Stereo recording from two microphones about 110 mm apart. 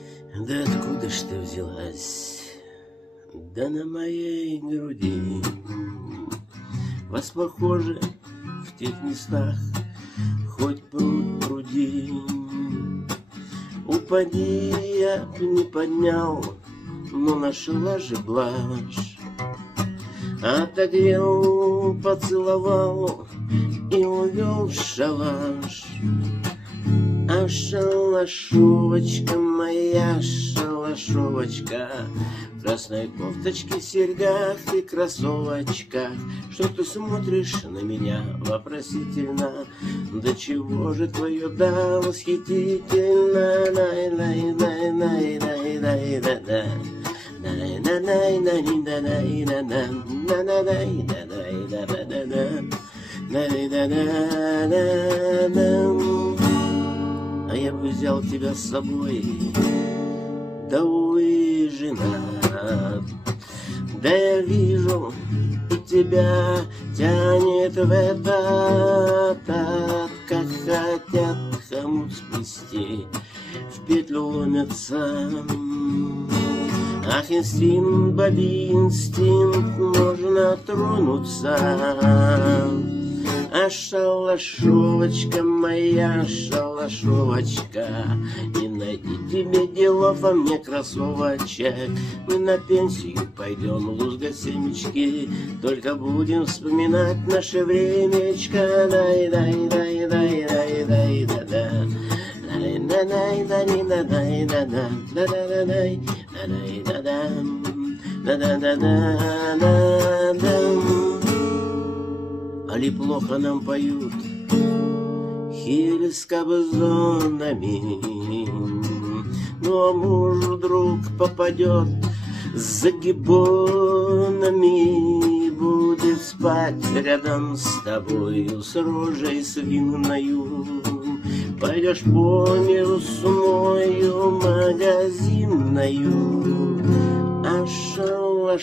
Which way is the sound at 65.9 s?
Centre (ahead or behind).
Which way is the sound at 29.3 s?
Centre (ahead or behind).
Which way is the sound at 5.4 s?
35° left (ahead or behind).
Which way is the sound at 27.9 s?
5° right (ahead or behind).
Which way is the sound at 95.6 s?
5° left (ahead or behind).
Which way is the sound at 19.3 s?
35° left (ahead or behind).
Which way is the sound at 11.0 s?
40° left (ahead or behind).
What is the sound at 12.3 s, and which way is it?
Music, 35° left (ahead or behind).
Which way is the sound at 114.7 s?
25° left (ahead or behind).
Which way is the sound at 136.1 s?
30° left (ahead or behind).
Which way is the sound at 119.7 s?
Centre (ahead or behind).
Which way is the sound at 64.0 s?
5° right (ahead or behind).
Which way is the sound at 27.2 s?
5° left (ahead or behind).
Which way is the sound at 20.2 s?
5° right (ahead or behind).